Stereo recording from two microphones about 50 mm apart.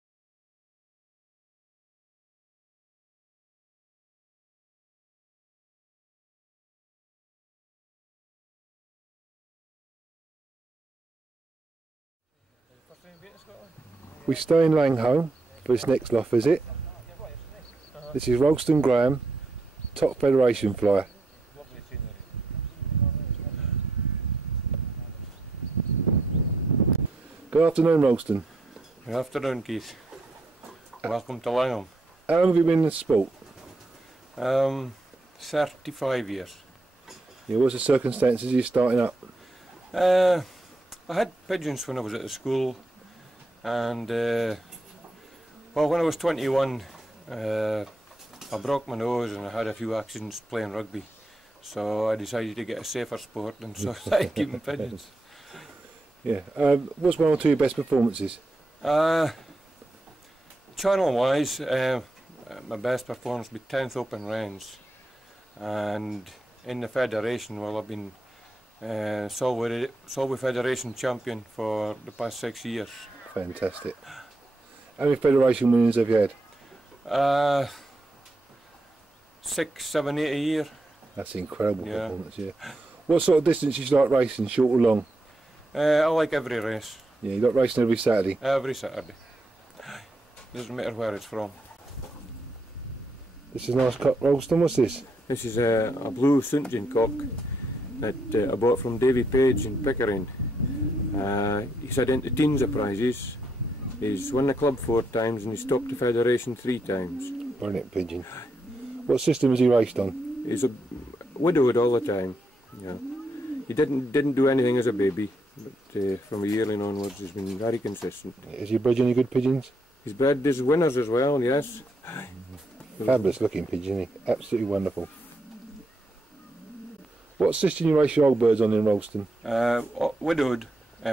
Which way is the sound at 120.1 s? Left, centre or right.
Left.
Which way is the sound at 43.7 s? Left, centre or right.
Centre.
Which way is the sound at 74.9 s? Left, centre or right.
Right.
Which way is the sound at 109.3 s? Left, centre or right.
Centre.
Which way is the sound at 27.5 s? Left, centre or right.
Right.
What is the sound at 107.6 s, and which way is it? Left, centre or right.
Speech, centre.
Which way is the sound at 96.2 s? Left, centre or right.
Left.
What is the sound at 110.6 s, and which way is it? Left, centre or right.
Speech, left.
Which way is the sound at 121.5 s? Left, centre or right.
Left.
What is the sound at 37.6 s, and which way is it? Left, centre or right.
Speech, right.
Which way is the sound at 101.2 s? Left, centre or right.
Left.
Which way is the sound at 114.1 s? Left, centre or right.
Left.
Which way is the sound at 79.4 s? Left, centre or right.
Centre.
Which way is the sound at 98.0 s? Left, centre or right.
Left.